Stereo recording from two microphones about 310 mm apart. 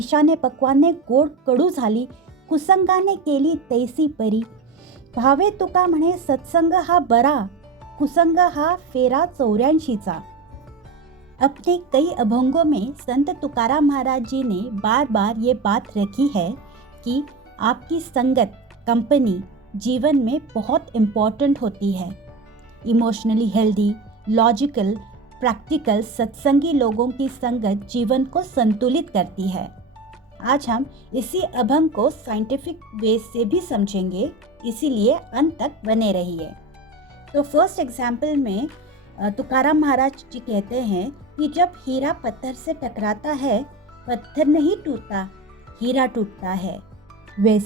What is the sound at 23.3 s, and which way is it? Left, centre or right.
A woman's voice, right.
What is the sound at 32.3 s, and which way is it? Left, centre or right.
A woman's voice, right.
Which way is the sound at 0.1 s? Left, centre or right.
Right.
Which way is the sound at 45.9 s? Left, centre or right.
Right.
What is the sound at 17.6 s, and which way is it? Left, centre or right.
A woman's voice, right.